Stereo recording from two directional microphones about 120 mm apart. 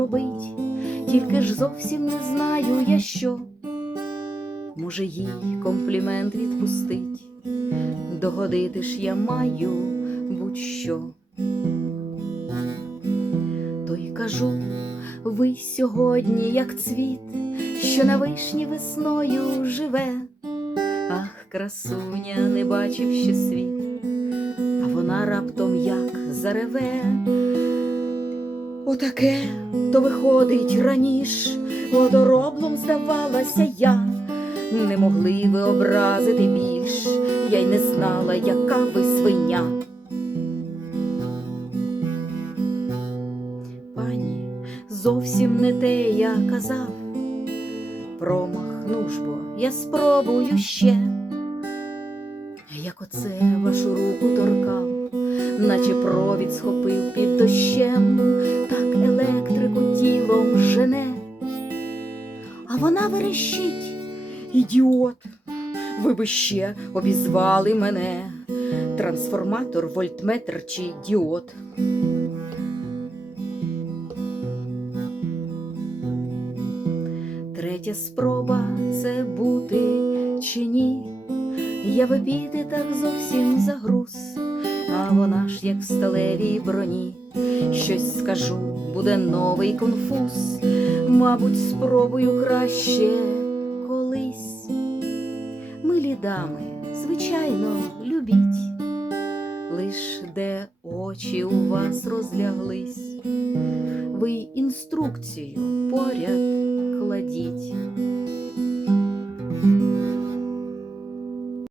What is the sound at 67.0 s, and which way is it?
Music, 10° left (ahead or behind).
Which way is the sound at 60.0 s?
20° right (ahead or behind).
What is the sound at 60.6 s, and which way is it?
Music, 15° left (ahead or behind).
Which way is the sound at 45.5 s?
15° left (ahead or behind).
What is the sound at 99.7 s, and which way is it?
Music, 10° left (ahead or behind).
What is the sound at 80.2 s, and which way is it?
Music, 15° left (ahead or behind).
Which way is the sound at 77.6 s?
10° left (ahead or behind).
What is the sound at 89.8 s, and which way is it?
Music, 10° right (ahead or behind).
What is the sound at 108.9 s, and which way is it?
Music, 35° right (ahead or behind).